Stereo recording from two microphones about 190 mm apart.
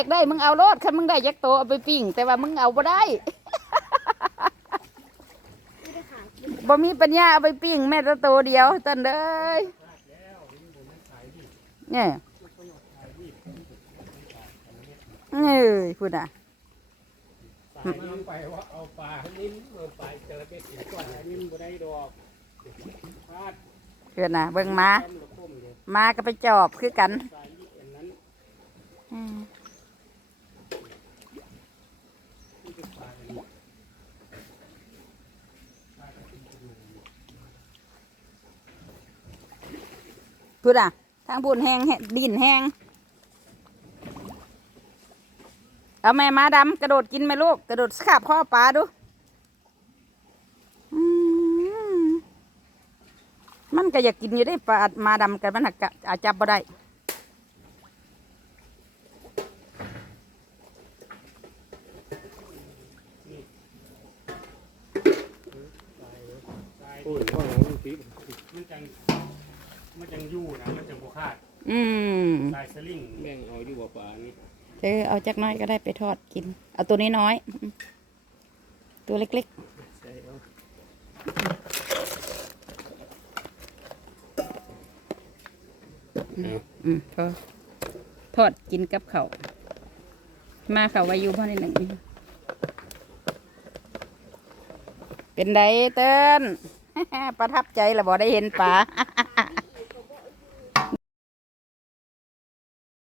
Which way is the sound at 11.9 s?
15° right (ahead or behind).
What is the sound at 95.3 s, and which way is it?
Speech, 30° right (ahead or behind).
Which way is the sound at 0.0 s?
15° right (ahead or behind).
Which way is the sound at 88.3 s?
65° right (ahead or behind).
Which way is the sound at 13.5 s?
55° right (ahead or behind).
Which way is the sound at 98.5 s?
5° right (ahead or behind).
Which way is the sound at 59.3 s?
50° right (ahead or behind).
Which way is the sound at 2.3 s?
25° right (ahead or behind).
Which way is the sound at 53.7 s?
15° right (ahead or behind).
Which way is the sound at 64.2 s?
60° right (ahead or behind).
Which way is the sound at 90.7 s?
65° right (ahead or behind).